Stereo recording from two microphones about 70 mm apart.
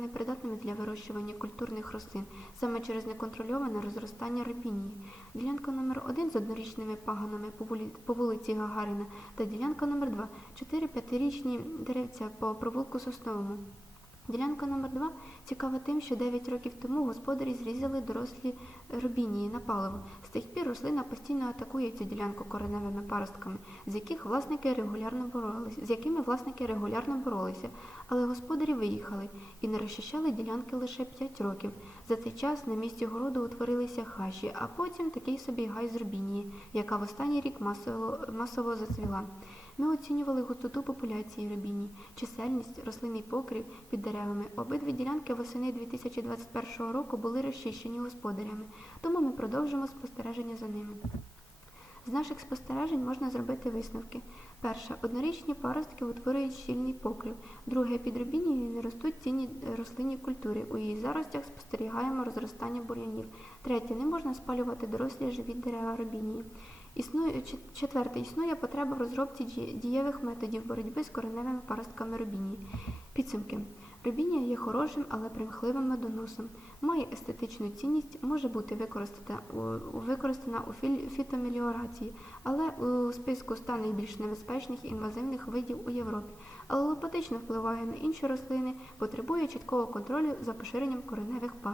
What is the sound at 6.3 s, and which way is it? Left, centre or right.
A woman's voice, centre.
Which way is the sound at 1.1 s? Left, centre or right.
Centre.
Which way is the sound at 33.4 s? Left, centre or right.
Centre.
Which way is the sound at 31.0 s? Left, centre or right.
Centre.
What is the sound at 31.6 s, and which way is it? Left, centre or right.
A woman's voice, centre.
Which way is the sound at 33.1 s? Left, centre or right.
Centre.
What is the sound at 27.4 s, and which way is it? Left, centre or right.
A woman's voice, centre.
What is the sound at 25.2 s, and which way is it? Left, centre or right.
A woman's voice, centre.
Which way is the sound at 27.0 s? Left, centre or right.
Centre.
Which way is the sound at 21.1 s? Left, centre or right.
Centre.